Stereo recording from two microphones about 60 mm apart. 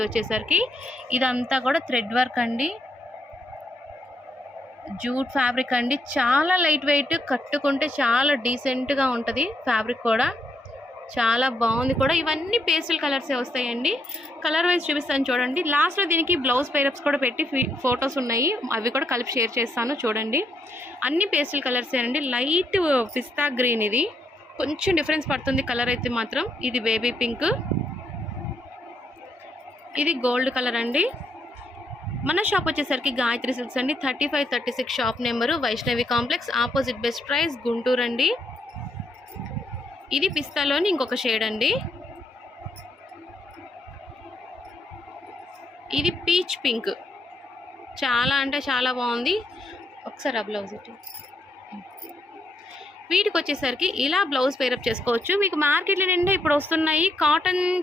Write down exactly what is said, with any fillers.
వచ్చేసరికి ఇదంతా కూడా థ్రెడ్ వర్క్ అండి, జూట్ ఫ్యాబ్రిక్ అండి. చాలా లైట్ వెయిట్, కట్టుకుంటే చాలా డీసెంట్గా ఉంటుంది. ఫ్యాబ్రిక్ కూడా చాలా బాగుంది కూడా. ఇవన్నీ పేస్టల్ కలర్సే వస్తాయండి. కలర్ వైజ్ చూపిస్తాను చూడండి. లాస్ట్లో దీనికి బ్లౌజ్ పేరప్స్ కూడా పెట్టి ఫొటోస్ ఉన్నాయి, అవి కూడా కలిపి షేర్ చేస్తాను చూడండి. అన్ని పేస్టల్ కలర్సే అండి. లైట్ పిస్తా గ్రీన్, ఇది కొంచెం డిఫరెన్స్ పడుతుంది కలర్ అయితే మాత్రం. ఇది బేబీ పింక్, ఇది గోల్డ్ కలర్ అండి. మన షాప్ వచ్చేసరికి గాయత్రి సిల్క్స్ అండి, thirty five thirty six shop number, Vaishnavi complex, opposite best price, Guntur అండి. ఇది పిస్తాలోని ఇంకొక షేడ్ అండి. ఇది పీచ్ పింక్, చాలా అంటే చాలా బాగుంది. ఒకసారి ఆ బ్లౌజ్ ఇటు. వీటికి వచ్చేసరికి ఇలా బ్లౌజ్ పేరప్ చేసుకోవచ్చు. మీకు మార్కెట్లో నిండా ఇప్పుడు వస్తున్నాయి కాటన్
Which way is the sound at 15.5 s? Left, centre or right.
Right.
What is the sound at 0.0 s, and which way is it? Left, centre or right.
A woman's voice, centre.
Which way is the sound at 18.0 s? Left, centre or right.
Right.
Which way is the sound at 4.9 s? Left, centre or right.
Centre.